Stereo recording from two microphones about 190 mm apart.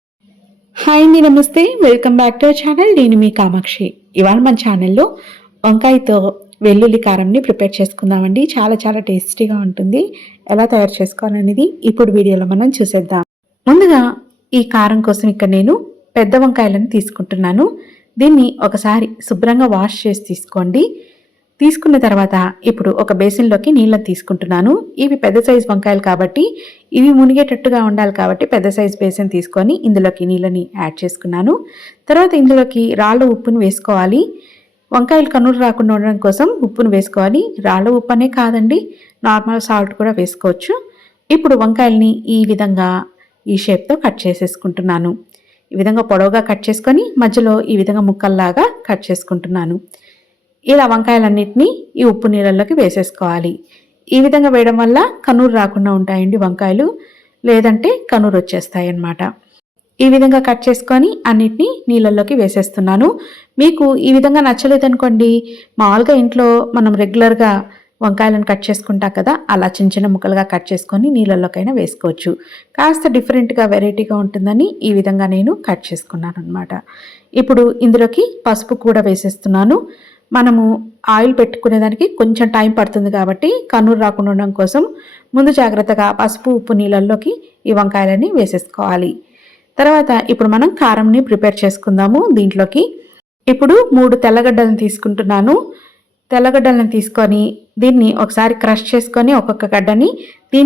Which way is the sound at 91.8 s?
15° right (ahead or behind).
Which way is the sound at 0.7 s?
25° right (ahead or behind).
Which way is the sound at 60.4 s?
Centre (ahead or behind).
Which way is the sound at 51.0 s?
5° right (ahead or behind).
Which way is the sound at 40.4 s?
10° right (ahead or behind).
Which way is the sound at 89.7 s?
5° right (ahead or behind).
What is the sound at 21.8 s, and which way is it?
A woman's voice, 5° right (ahead or behind).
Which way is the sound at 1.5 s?
40° right (ahead or behind).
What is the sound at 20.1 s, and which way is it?
A woman's voice, centre (ahead or behind).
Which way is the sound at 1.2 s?
25° right (ahead or behind).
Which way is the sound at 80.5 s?
10° right (ahead or behind).